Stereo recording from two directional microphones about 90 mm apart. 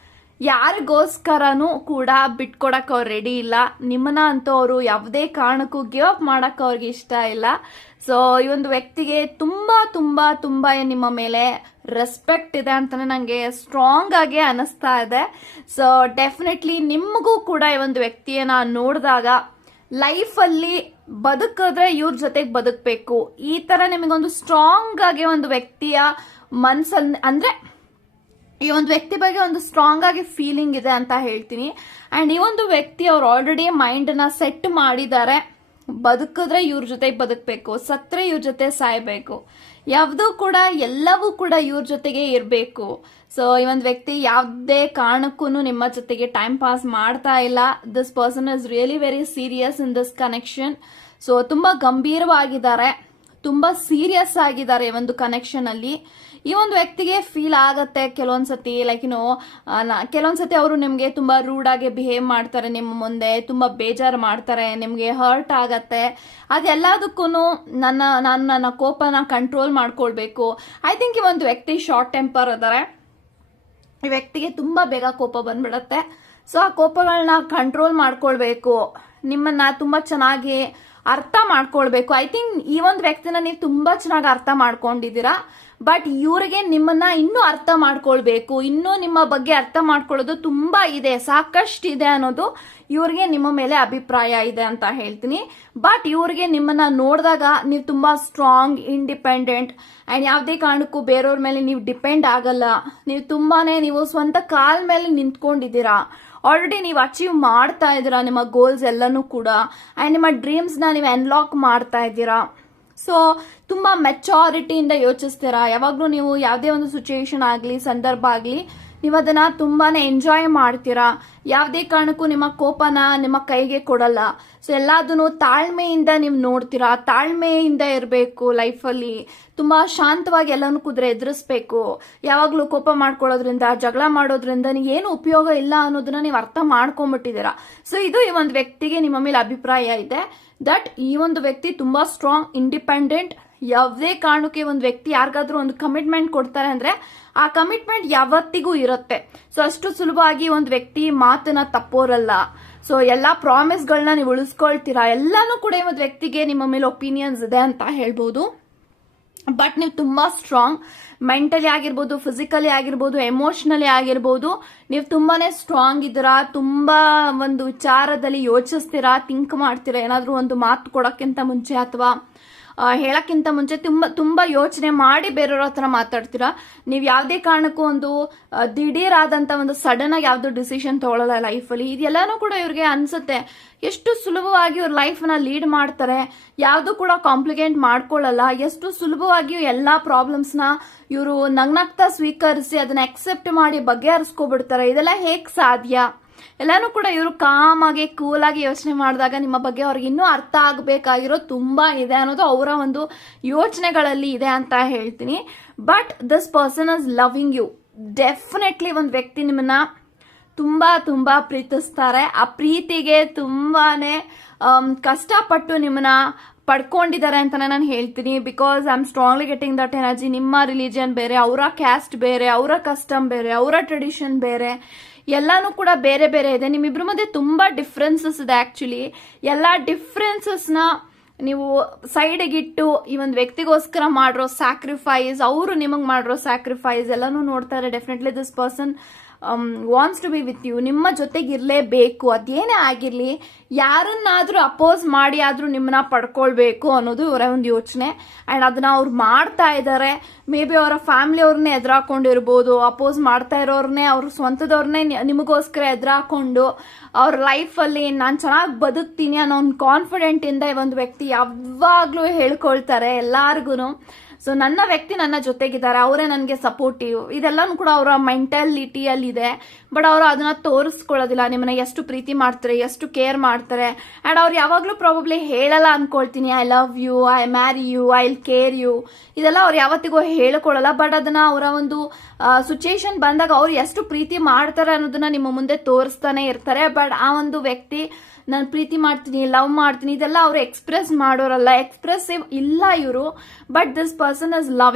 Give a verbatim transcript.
ಯಾರಿಗೋಸ್ಕರನೂ ಕೂಡ ಬಿಟ್ಕೊಡಕ್ಕೆ ಅವ್ರು ರೆಡಿ ಇಲ್ಲ. ನಿಮ್ಮನ್ನ ಅಂತೂ ಅವರು ಯಾವುದೇ ಕಾರಣಕ್ಕೂ ಗಿವ್ ಅಪ್ ಮಾಡಕ್ಕೆ ಅವ್ರಿಗೆ ಇಷ್ಟ ಇಲ್ಲ. ಸೊ ಈ ಒಂದು ವ್ಯಕ್ತಿಗೆ ತುಂಬಾ ತುಂಬಾ ತುಂಬಾ ನಿಮ್ಮ ಮೇಲೆ ರೆಸ್ಪೆಕ್ಟ್ ಇದೆ ಅಂತಾನೆ ನಂಗೆ ಸ್ಟ್ರಾಂಗ್ ಆಗಿ ಅನಿಸ್ತಾ ಇದೆ. ಸೊ ಡೆಫಿನೆಟ್ಲಿ ನಿಮಗೂ ಕೂಡ ಈ ಒಂದು ವ್ಯಕ್ತಿಯನ್ನ ನೋಡಿದಾಗ ಲೈಫಲ್ಲಿ ಬದುಕಿದ್ರೆ ಇವ್ರ ಜೊತೆಗೆ ಬದುಕಬೇಕು, ಈ ತರ ನಿಮಗೊಂದು ಸ್ಟ್ರಾಂಗ್ ಆಗಿ ಒಂದು ವ್ಯಕ್ತಿಯ ಮನ್ಸಲ್ಲಿ ಅಂದ್ರೆ ಈ ಒಂದು ವ್ಯಕ್ತಿ ಬಗ್ಗೆ ಒಂದು ಸ್ಟ್ರಾಂಗ್ ಆಗಿ ಫೀಲಿಂಗ್ ಇದೆ ಅಂತ ಹೇಳ್ತೀನಿ. ಅಂಡ್ ಈ ಒಂದು ವ್ಯಕ್ತಿ ಅವ್ರು ಆಲ್ರೆಡಿ ಮೈಂಡ್ ನ ಸೆಟ್ ಮಾಡಿದ್ದಾರೆ, ಬದುಕಿದ್ರೆ ಇವ್ರ ಜೊತೆಗೆ ಬದುಕಬೇಕು, ಸತ್ರೆ ಇವ್ರ ಜೊತೆ ಸಾಯ್ಬೇಕು, ಯಾವ್ದು ಕೂಡ ಎಲ್ಲವೂ ಕೂಡ ಇವ್ರ ಜೊತೆಗೆ ಇರಬೇಕು. ಸೊ ಈ ಒಂದು ವ್ಯಕ್ತಿ ಯಾವುದೇ ಕಾರಣಕ್ಕೂ ನಿಮ್ಮ ಜೊತೆಗೆ ಟೈಮ್ ಪಾಸ್ ಮಾಡ್ತಾ ಇಲ್ಲ. This person is really very serious in this connection. So ತುಂಬಾ ಗಂಭೀರವಾಗಿದ್ದಾರೆ, ತುಂಬಾ ಸೀರಿಯಸ್ ಆಗಿದ್ದಾರೆ ಈ ಒಂದು ಕನೆಕ್ಷನ್ ಅಲ್ಲಿ. ಈ ಒಂದು ವ್ಯಕ್ತಿಗೆ ಫೀಲ್ ಆಗತ್ತೆ ಕೆಲವೊಂದ್ಸತಿ ಲೈಕ್ ಏನೋ ಕೆಲವೊಂದ್ಸತಿ ಅವರು ನಿಮ್ಗೆ ತುಂಬಾ ರೂಡ್ ಆಗಿ ಬಿಹೇವ್ ಮಾಡ್ತಾರೆ, ನಿಮ್ಮ ಮುಂದೆ ತುಂಬಾ ಬೇಜಾರು ಮಾಡ್ತಾರೆ, ನಿಮ್ಗೆ ಹರ್ಟ್ ಆಗತ್ತೆ. ಅದೆಲ್ಲದಕ್ಕೂ ನನ್ನ ನಾನು ನನ್ನ ಕೋಪನ ಕಂಟ್ರೋಲ್ ಮಾಡ್ಕೊಳ್ಬೇಕು. ಐ ಥಿಂಕ್ ಈ ಒಂದು ವ್ಯಕ್ತಿ ಶಾರ್ಟ್ ಟೆಂಪರ್ ಅದಾರೆ. ಈ ವ್ಯಕ್ತಿಗೆ ತುಂಬಾ ಬೇಗ ಕೋಪ ಬಂದ್ಬಿಡತ್ತೆ. ಸೊ ಆ ಕೋಪಗಳನ್ನ ಕಂಟ್ರೋಲ್ ಮಾಡ್ಕೊಳ್ಬೇಕು, ನಿಮ್ಮನ್ನ ತುಂಬಾ ಚೆನ್ನಾಗಿ ಅರ್ಥ ಮಾಡ್ಕೊಳ್ಬೇಕು. ಐ ಥಿಂಕ್ ಈ ಒಂದು ವ್ಯಕ್ತಿನ ನೀವು ತುಂಬಾ ಚೆನ್ನಾಗಿ ಅರ್ಥ ಮಾಡ್ಕೊಂಡಿದ್ದೀರಾ. ಬಟ್ ಇವ್ರಿಗೆ ನಿಮ್ಮನ್ನ ಇನ್ನೂ ಅರ್ಥ ಮಾಡ್ಕೊಳ್ಬೇಕು, ಇನ್ನೂ ನಿಮ್ಮ ಬಗ್ಗೆ ಅರ್ಥ ಮಾಡ್ಕೊಳ್ಳೋದು ತುಂಬಾ ಇದೆ, ಸಾಕಷ್ಟು ಇದೆ ಅನ್ನೋದು ಇವ್ರಿಗೆ ನಿಮ್ಮ ಮೇಲೆ ಅಭಿಪ್ರಾಯ ಇದೆ ಅಂತ ಹೇಳ್ತೀನಿ. ಬಟ್ ಇವ್ರಿಗೆ ನಿಮ್ಮನ್ನ ನೋಡಿದಾಗ ನೀವು ತುಂಬಾ ಸ್ಟ್ರಾಂಗ್, ಇಂಡಿಪೆಂಡೆಂಟ್ ಅಂಡ್ ಯಾವುದೇ ಕಾರಣಕ್ಕೂ ಬೇರೆಯವ್ರ ಮೇಲೆ ನೀವು ಡಿಪೆಂಡ್ ಆಗಲ್ಲ. ನೀವು ತುಂಬಾನೇ ನೀವು ಸ್ವಂತ ಕಾಲ್ ಮೇಲೆ ನಿಂತ್ಕೊಂಡಿದ್ದೀರಾ. ಆಲ್ರೆಡಿ ನೀವು ಅಚೀವ್ ಮಾಡ್ತಾ ಇದ್ದೀರಾ ನಿಮ್ಮ ಗೋಲ್ಸ್ ಎಲ್ಲನೂ ಕೂಡ. ಅಂಡ್ ನಿಮ್ಮ ಡ್ರೀಮ್ಸ್ ನ ನೀವು ಅನ್ಲಾಕ್ ಮಾಡ್ತಾ ಇದ್ದೀರಾ. ಸೊ ತುಂಬಾ ಮೆಚಾರಿಟಿಯಿಂದ ಯೋಚಿಸ್ತೀರಾ. ಯಾವಾಗ್ಲೂ ನೀವು ಯಾವುದೇ ಒಂದು ಸಿಚುಯೇಷನ್ ಆಗ್ಲಿ, ಸಂದರ್ಭ ಆಗ್ಲಿ, ನೀವು ಅದನ್ನ ತುಂಬಾನೇ ಎಂಜಾಯ್ ಮಾಡ್ತೀರಾ. ಯಾವುದೇ ಕಾರಣಕ್ಕೂ ನಿಮ್ಮ ಕೋಪನ ನಿಮ್ಮ ಕೈಗೆ ಕೊಡಲ್ಲ. ಸೊ ಎಲ್ಲದನ್ನು ತಾಳ್ಮೆಯಿಂದ ನೀವು ನೋಡ್ತೀರಾ. ತಾಳ್ಮೆಯಿಂದ ಇರಬೇಕು ಲೈಫಲ್ಲಿ. ತುಂಬಾ ಶಾಂತವಾಗಿ ಎಲ್ಲಾನು ಕುದುರೆ ಎದುರಿಸ್ಬೇಕು. ಯಾವಾಗ್ಲೂ ಕೋಪ ಮಾಡ್ಕೊಳ್ಳೋದ್ರಿಂದ, ಜಗಳ ಮಾಡೋದ್ರಿಂದ ಏನು ಉಪಯೋಗ ಇಲ್ಲ ಅನ್ನೋದನ್ನ ನೀವು ಅರ್ಥ ಮಾಡ್ಕೊಂಡ್ಬಿಟ್ಟಿದ್ದೀರಾ. ಸೊ ಇದು ಈ ಒಂದು ವ್ಯಕ್ತಿಗೆ ನಿಮ್ಮ ಮೇಲೆ ಅಭಿಪ್ರಾಯ ಇದೆ. ದಟ್ ಈ ಒಂದು ವ್ಯಕ್ತಿ ತುಂಬಾ ಸ್ಟ್ರಾಂಗ್, ಇಂಡಿಪೆಂಡೆಂಟ್. ಯಾವುದೇ ಕಾರಣಕ್ಕೆ ಒಂದು ವ್ಯಕ್ತಿ ಯಾರಿಗಾದ್ರೂ ಒಂದು ಕಮಿಟ್ಮೆಂಟ್ ಕೊಡ್ತಾರೆ ಅಂದ್ರೆ ಆ ಕಮಿಟ್ಮೆಂಟ್ ಯಾವತ್ತಿಗೂ ಇರುತ್ತೆ. ಸೊ ಅಷ್ಟು ಸುಲಭವಾಗಿ ಒಂದು ವ್ಯಕ್ತಿ ಮಾತನ್ನ ತಪ್ಪೋರಲ್ಲ. ಸೊ ಎಲ್ಲಾ ಪ್ರಾಮಿಸ್ ಗಳನ್ನ ನೀವು ಉಳಿಸ್ಕೊಳ್ತೀರಾ. ಎಲ್ಲಾನು ಕೂಡ ಈ ಒಂದು ವ್ಯಕ್ತಿಗೆ ನಿಮ್ಮ ಮೇಲೆ ಒಪಿನಿಯನ್ಸ್ ಇದೆ ಅಂತ ಹೇಳ್ಬೋದು. ಬಟ್ ನೀವು ತುಂಬಾ ಸ್ಟ್ರಾಂಗ್, ಮೆಂಟಲಿ ಆಗಿರ್ಬೋದು, ಫಿಸಿಕಲಿ ಆಗಿರ್ಬೋದು, ಎಮೋಷನಲಿ ಆಗಿರ್ಬೋದು, ನೀವು ತುಂಬಾನೇ ಸ್ಟ್ರಾಂಗ್ ಇದ್ದೀರಾ. ತುಂಬಾ ಒಂದು ವಿಚಾರದಲ್ಲಿ ಯೋಚಿಸ್ತೀರಾ, ಥಿಂಕ್ ಮಾಡ್ತೀರಾ. ಏನಾದ್ರೂ ಒಂದು ಮಾತು ಕೊಡಕ್ಕಿಂತ ಮುಂಚೆ ಅಥವಾ ಹೇಳಕ್ಕಿಂತ ಮುಂಚೆ ತುಂಬಾ ತುಂಬಾ ಯೋಚನೆ ಮಾಡಿ ಬೇರೆಯವ್ರ ಹತ್ರ ಮಾತಾಡ್ತೀರಾ. ನೀವು ಯಾವುದೇ ಕಾರಣಕ್ಕೂ ಒಂದು ದಿಢೀರ್ ಆದಂತ ಒಂದು ಸಡನ್ ಆಗಿ ಯಾವ್ದು ಡಿಸಿಷನ್ ತಗೊಳ್ಳಲ್ಲ ಲೈಫಲ್ಲಿ. ಇದೆಲ್ಲಾನು ಕೂಡ ಇವ್ರಿಗೆ ಅನ್ಸುತ್ತೆ ಎಷ್ಟು ಸುಲಭವಾಗಿ ಇವ್ರ ಲೈಫ್ ನ ಲೀಡ್ ಮಾಡ್ತಾರೆ. ಯಾವ್ದು ಕೂಡ ಕಾಂಪ್ಲಿಕೇಟ್ ಮಾಡ್ಕೊಳ್ಳಲ್ಲ. ಎಷ್ಟು ಸುಲಭವಾಗಿ ಎಲ್ಲಾ ಪ್ರಾಬ್ಲಮ್ಸ್ ನ ಇವರು ನಗ್ನಗ್ತಾ ಸ್ವೀಕರಿಸಿ ಅದನ್ನ ಅಕ್ಸೆಪ್ಟ್ ಮಾಡಿ ಬಗೆಹರಿಸ್ಕೊಬಿಡ್ತಾರೆ. ಇದೆಲ್ಲ ಹೇಗ್ ಸಾಧ್ಯ? ಎಲ್ಲಾನು ಕೂಡ ಇವರು ಕಾಮ್ ಆಗಿ ಕೂಲ್ ಆಗಿ ಯೋಚನೆ ಮಾಡಿದಾಗ ನಿಮ್ಮ ಬಗ್ಗೆ ಅವ್ರಿಗೆ ಇನ್ನೂ ಅರ್ಥ ಆಗ್ಬೇಕಾಗಿರೋ ತುಂಬಾ ಇದೆ ಅನ್ನೋದು ಅವರ ಒಂದು ಯೋಚನೆಗಳಲ್ಲಿ ಇದೆ ಅಂತ ಹೇಳ್ತೀನಿ. But this person is loving you. Definitely ಒಂದು ವ್ಯಕ್ತಿ ನಿಮ್ಮನ್ನ ತುಂಬಾ ತುಂಬಾ ಪ್ರೀತಿಸ್ತಾರೆ. ಆ ಪ್ರೀತಿಗೆ ತುಂಬಾನೇ ಕಷ್ಟಪಟ್ಟು ನಿಮ್ಮನ್ನ ಪಡ್ಕೊಂಡಿದ್ದಾರೆ ಅಂತಾನೆ ನಾನು ಹೇಳ್ತೀನಿ. Because I am strongly getting that energy. ನಿಮ್ಮ ರಿಲಿಜಿಯನ್ ಬೇರೆ, ಅವರ ಕ್ಯಾಸ್ಟ್ ಬೇರೆ, ಅವರ ಕಸ್ಟಮ್ ಬೇರೆ, ಅವರ ಟ್ರೆಡಿಷನ್ ಬೇರೆ, ಎಲ್ಲಾನು ಕೂಡ ಬೇರೆ ಬೇರೆ ಇದೆ. ನಿಮ್ಮಿಬ್ರ ಮಧ್ಯೆ ತುಂಬಾ ಡಿಫ್ರೆನ್ಸಸ್ ಇದೆ. ಆಕ್ಚುಲಿ ಎಲ್ಲಾ ಡಿಫ್ರೆನ್ಸಸ್ ನ ನೀವು ಸೈಡ್ಗಿಟ್ಟು ಈ ಒಂದು ವ್ಯಕ್ತಿಗೋಸ್ಕರ ಮಾಡಿರೋ ಸ್ಯಾಕ್ರಿಫೈಸ್, ಅವರು ನಿಮಗ್ ಮಾಡಿರೋ ಸ್ಯಾಕ್ರಿಫೈಸ್ ಎಲ್ಲಾನು ನೋಡ್ತಾರೆ. Definitely this person wants to be with you. ನಿಮ್ಮ ಜೊತೆಗೆ ಇರಲೇಬೇಕು. ಅದೇನೇ ಆಗಿರ್ಲಿ, ಯಾರನ್ನಾದ್ರೂ ಅಪೋಸ್ ಮಾಡಿ ಆದ್ರೂ ನಿಮ್ಮನ್ನ ಪಡ್ಕೊಳ್ಬೇಕು ಅನ್ನೋದು ಇವರ ಒಂದು ಯೋಚನೆ. ಅಂಡ್ ಅದನ್ನ ಅವ್ರು ಮಾಡ್ತಾ ಇದ್ದಾರೆ. ಮೇ ಬಿ ಅವರ ಫ್ಯಾಮಿಲಿ ಅವ್ರನ್ನೇ ಎದುರಾಕೊಂಡಿರ್ಬೋದು, ಅಪೋಸ್ ಮಾಡ್ತಾ ಇರೋರ್ನೇ, ಅವ್ರ ಸ್ವಂತದವ್ರನ್ನೇ ನಿಮಗೋಸ್ಕರ ಎದುರಾಕೊಂಡು ಅವ್ರ ಲೈಫ್ ಅಲ್ಲಿ ನಾನ್ ಚೆನ್ನಾಗಿ ಬದುಕ್ತೀನಿ ಅನ್ನೋ ಒಂದು ಕಾನ್ಫಿಡೆಂಟ್ ಇಂದ ಈ ಒಂದು ವ್ಯಕ್ತಿ ಯಾವಾಗ್ಲೂ ಹೇಳ್ಕೊಳ್ತಾರೆ ಎಲ್ಲಾರ್ಗುನು. ಸೊ ನನ್ನ ವ್ಯಕ್ತಿ ನನ್ನ ಜೊತೆಗಿದ್ದಾರೆ, ಅವರೇ ನನಗೆ ಸಪೋರ್ಟಿವ್. ಇದೆಲ್ಲಾನು ಕೂಡ ಅವರ ಮೆಂಟಾಲಿಟಿಯಲ್ಲಿ ಇದೆ. ಬಟ್ ಅವರು ಅದನ್ನ ತೋರಿಸ್ಕೊಳ್ಳೋದಿಲ್ಲ. ನಿಮ್ಮನ್ನ ಎಷ್ಟು ಪ್ರೀತಿ ಮಾಡ್ತಾರೆ, ಎಷ್ಟು ಕೇರ್ ಮಾಡ್ತಾರೆ. ಅಂಡ್ ಅವ್ರು ಯಾವಾಗ್ಲೂ ಪ್ರಾಬಬ್ಲಿ ಹೇಳಲ್ಲ ಅನ್ಕೊಳ್ತೀನಿ, I love you, I marry you, I will care you. ಇದೆಲ್ಲ ಅವ್ರು ಯಾವತ್ತಿಗೂ ಹೇಳ್ಕೊಳ್ಳಲ್ಲ. ಬಟ್ ಅದನ್ನ ಅವರ ಒಂದು ಸಿಚುಯೇಷನ್ ಬಂದಾಗ ಅವ್ರು ಎಷ್ಟು ಪ್ರೀತಿ ಮಾಡ್ತಾರೆ ಅನ್ನೋದನ್ನ ನಿಮ್ಮ ಮುಂದೆ ತೋರಿಸ್ತಾನೆ ಇರ್ತಾರೆ. ಬಟ್ ಆ ಒಂದು ವ್ಯಕ್ತಿ ನಾನು ಪ್ರೀತಿ ಮಾಡ್ತೀನಿ, ಲವ್ ಮಾಡ್ತೀನಿ, ಇದೆಲ್ಲ ಅವರು ಎಕ್ಸ್ಪ್ರೆಸ್ ಮಾಡೋರಲ್ಲ, ಎಕ್ಸ್ಪ್ರೆಸಿವ್ ಇಲ್ಲ ಇವರು. But this person is love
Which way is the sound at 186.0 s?
35° left (ahead or behind).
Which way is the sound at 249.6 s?
20° left (ahead or behind).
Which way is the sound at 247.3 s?
25° left (ahead or behind).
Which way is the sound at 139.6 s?
35° left (ahead or behind).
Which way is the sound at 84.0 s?
25° left (ahead or behind).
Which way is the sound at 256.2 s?
55° left (ahead or behind).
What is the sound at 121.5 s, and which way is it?
A woman's voice, 40° left (ahead or behind).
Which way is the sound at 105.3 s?
60° left (ahead or behind).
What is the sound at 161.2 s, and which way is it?
A woman's voice, 25° left (ahead or behind).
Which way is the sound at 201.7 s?
55° left (ahead or behind).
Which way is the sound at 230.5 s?
10° right (ahead or behind).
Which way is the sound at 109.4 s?
45° left (ahead or behind).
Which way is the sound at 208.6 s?
20° left (ahead or behind).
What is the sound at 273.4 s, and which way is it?
A woman's voice, 20° left (ahead or behind).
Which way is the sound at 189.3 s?
20° left (ahead or behind).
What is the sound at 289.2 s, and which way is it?
A woman's voice, 35° left (ahead or behind).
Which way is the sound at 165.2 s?
35° left (ahead or behind).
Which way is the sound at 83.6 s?
40° left (ahead or behind).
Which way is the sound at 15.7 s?
35° left (ahead or behind).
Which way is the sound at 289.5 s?
20° left (ahead or behind).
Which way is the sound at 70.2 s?
55° left (ahead or behind).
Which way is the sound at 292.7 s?
35° left (ahead or behind).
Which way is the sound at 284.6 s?
20° left (ahead or behind).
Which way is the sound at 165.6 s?
55° left (ahead or behind).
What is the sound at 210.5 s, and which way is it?
A woman's voice, 25° left (ahead or behind).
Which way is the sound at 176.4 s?
20° left (ahead or behind).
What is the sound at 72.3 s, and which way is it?
A woman's voice, 90° left.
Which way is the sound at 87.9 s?
90° left.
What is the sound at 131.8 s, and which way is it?
A woman's voice, 30° left (ahead or behind).